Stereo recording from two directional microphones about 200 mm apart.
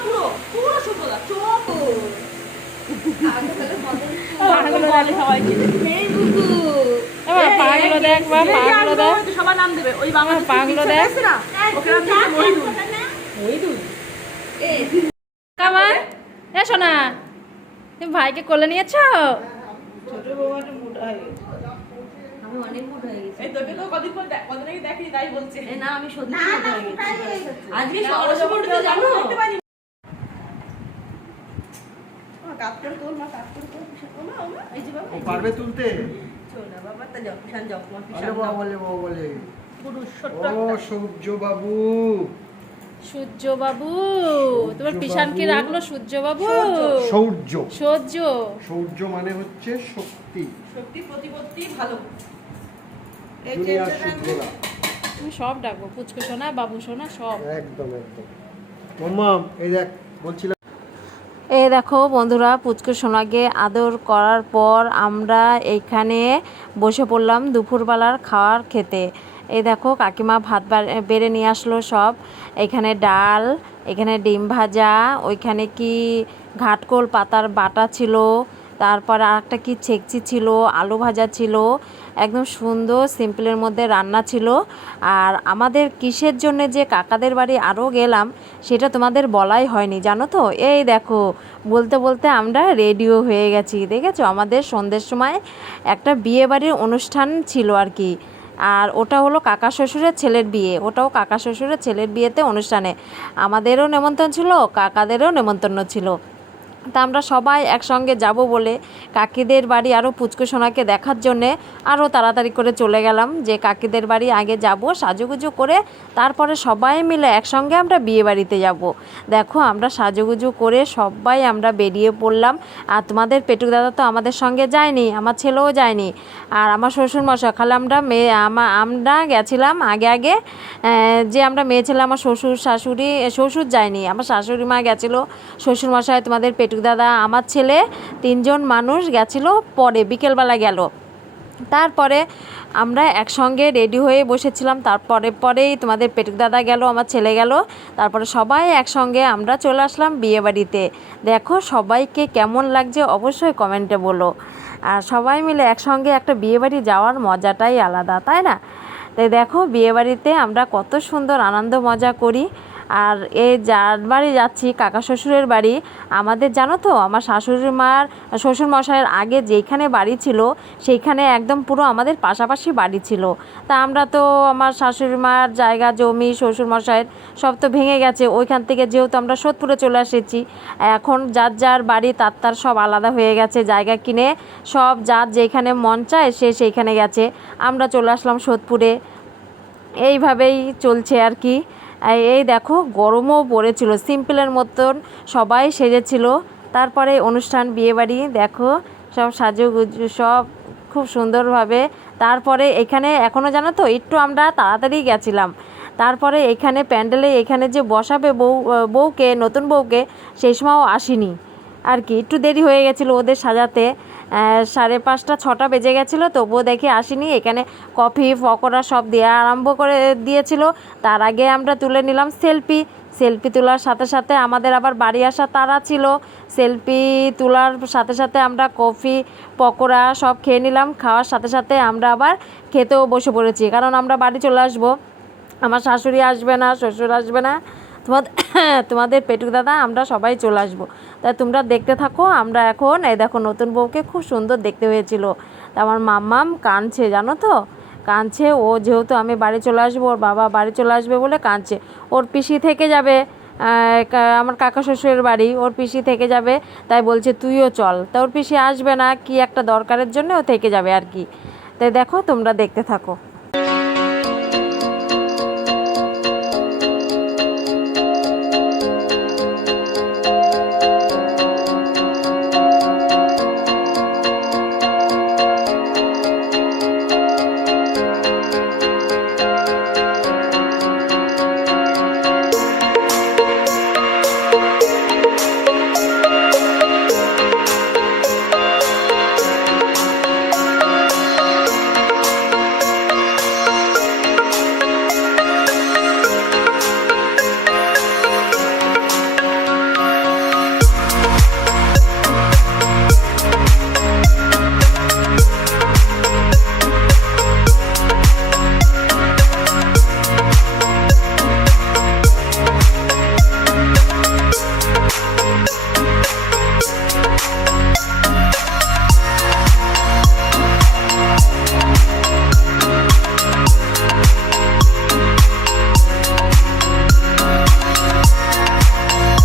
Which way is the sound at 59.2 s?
30° left (ahead or behind).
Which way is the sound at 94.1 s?
Centre (ahead or behind).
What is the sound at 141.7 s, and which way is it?
A woman's voice, centre (ahead or behind).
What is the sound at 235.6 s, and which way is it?
A woman's voice, 5° right (ahead or behind).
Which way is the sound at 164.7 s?
5° right (ahead or behind).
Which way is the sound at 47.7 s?
Centre (ahead or behind).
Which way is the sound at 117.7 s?
Centre (ahead or behind).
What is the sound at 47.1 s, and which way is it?
A woman's voice, 15° left (ahead or behind).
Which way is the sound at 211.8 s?
10° right (ahead or behind).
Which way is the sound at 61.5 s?
10° right (ahead or behind).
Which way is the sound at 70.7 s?
5° right (ahead or behind).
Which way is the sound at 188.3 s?
5° right (ahead or behind).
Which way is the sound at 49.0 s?
10° left (ahead or behind).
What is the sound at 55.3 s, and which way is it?
Speech, centre (ahead or behind).